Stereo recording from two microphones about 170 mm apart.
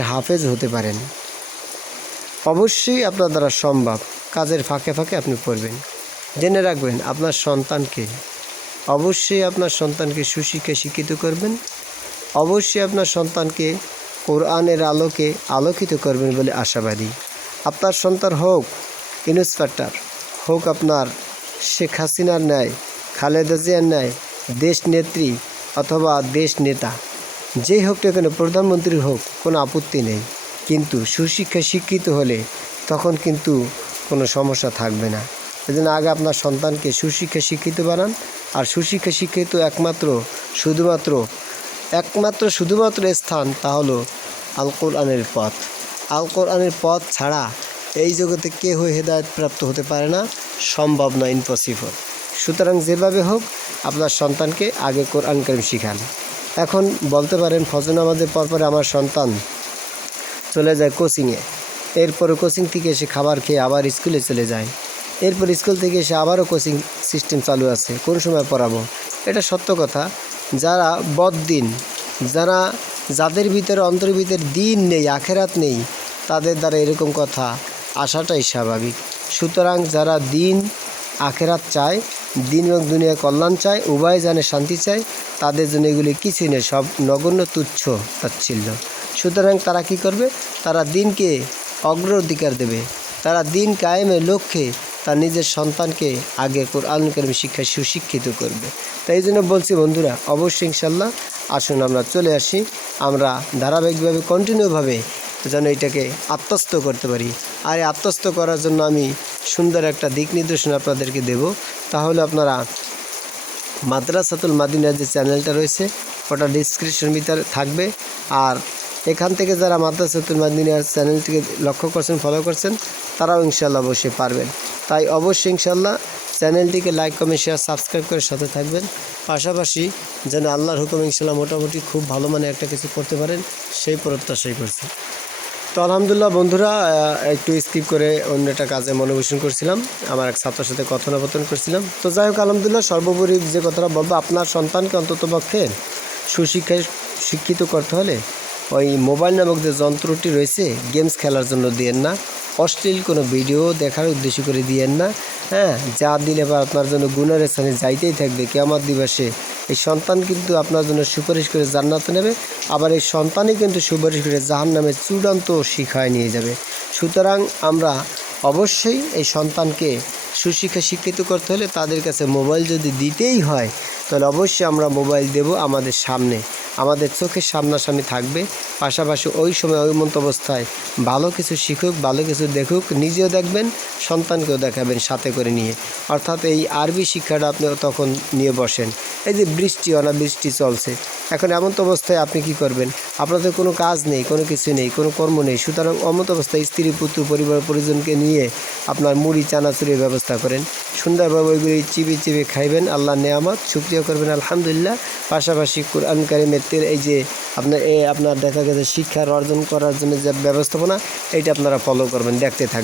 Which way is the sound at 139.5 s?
5° right (ahead or behind).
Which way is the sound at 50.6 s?
5° left (ahead or behind).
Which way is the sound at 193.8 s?
10° right (ahead or behind).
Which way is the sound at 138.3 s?
5° left (ahead or behind).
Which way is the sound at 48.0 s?
15° left (ahead or behind).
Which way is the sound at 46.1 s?
10° left (ahead or behind).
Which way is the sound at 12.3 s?
5° left (ahead or behind).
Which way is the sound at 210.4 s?
15° right (ahead or behind).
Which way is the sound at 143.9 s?
10° right (ahead or behind).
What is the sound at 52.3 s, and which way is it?
Speech, 15° right (ahead or behind).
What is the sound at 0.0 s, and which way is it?
Speech, 10° right (ahead or behind).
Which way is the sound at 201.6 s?
15° right (ahead or behind).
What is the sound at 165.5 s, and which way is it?
Speech, 15° right (ahead or behind).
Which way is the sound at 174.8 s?
5° right (ahead or behind).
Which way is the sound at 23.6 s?
15° right (ahead or behind).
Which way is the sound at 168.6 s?
15° right (ahead or behind).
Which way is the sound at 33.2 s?
20° right (ahead or behind).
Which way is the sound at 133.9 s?
25° left (ahead or behind).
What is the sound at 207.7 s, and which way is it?
Speech, 30° right (ahead or behind).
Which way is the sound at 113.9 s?
5° right (ahead or behind).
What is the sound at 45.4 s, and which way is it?
Speech, 25° left (ahead or behind).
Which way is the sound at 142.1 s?
15° right (ahead or behind).